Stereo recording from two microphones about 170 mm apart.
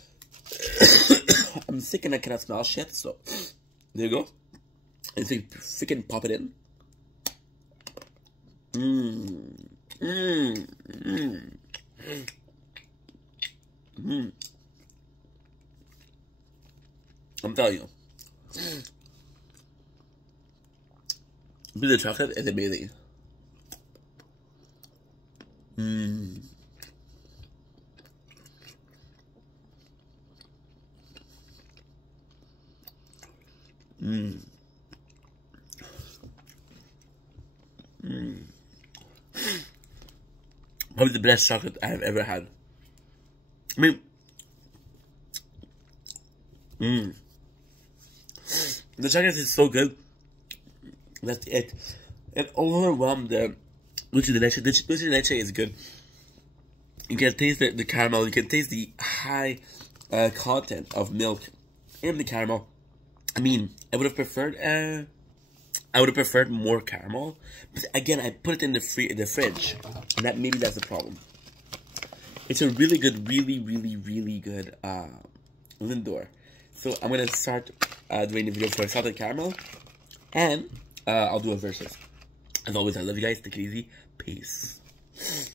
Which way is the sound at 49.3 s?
10° left (ahead or behind).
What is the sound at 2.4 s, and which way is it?
Speech, 65° right (ahead or behind).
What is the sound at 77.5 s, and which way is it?
Speech, 60° right (ahead or behind).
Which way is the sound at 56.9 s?
10° left (ahead or behind).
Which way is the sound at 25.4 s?
20° left (ahead or behind).